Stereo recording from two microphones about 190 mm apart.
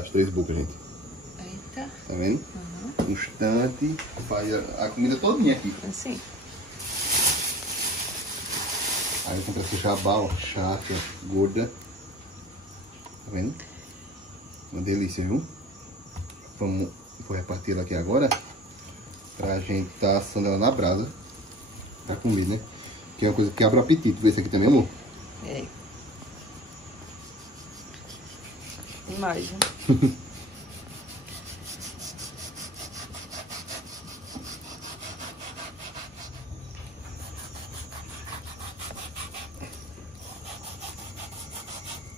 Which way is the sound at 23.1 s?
30° right (ahead or behind).